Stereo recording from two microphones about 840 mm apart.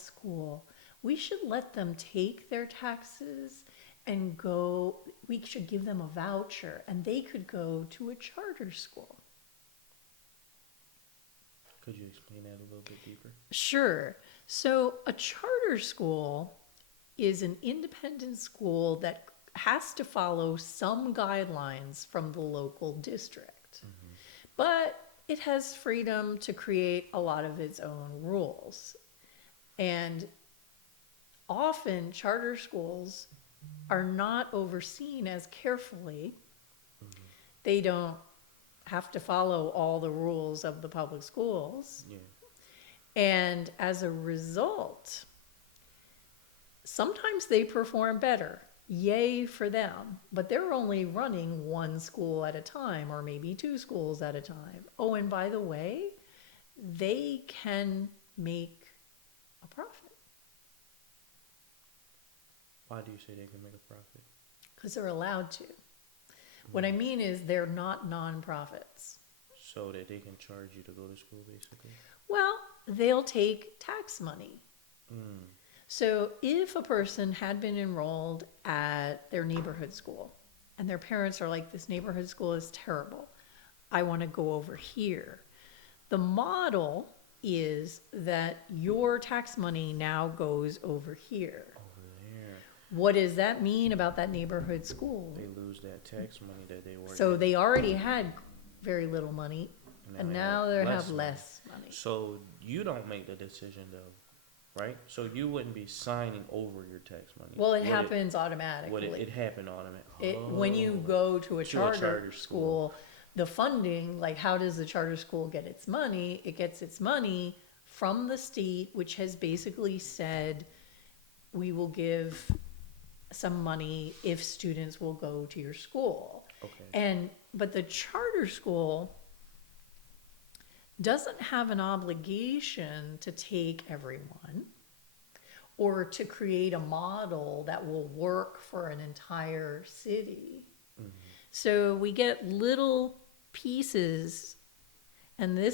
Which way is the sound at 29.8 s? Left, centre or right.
Left.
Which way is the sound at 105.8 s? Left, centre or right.
Right.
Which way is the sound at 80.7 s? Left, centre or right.
Left.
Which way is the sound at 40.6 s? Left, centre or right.
Left.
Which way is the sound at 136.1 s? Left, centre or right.
Left.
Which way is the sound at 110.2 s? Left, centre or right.
Left.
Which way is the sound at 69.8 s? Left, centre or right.
Right.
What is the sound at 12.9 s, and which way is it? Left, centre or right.
Speech, left.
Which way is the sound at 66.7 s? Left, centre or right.
Left.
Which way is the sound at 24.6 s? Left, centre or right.
Left.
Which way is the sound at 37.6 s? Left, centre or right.
Left.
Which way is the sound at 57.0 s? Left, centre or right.
Left.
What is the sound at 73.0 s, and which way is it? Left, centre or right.
Speech, left.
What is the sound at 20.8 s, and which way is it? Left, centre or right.
A woman's voice, left.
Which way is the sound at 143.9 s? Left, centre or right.
Left.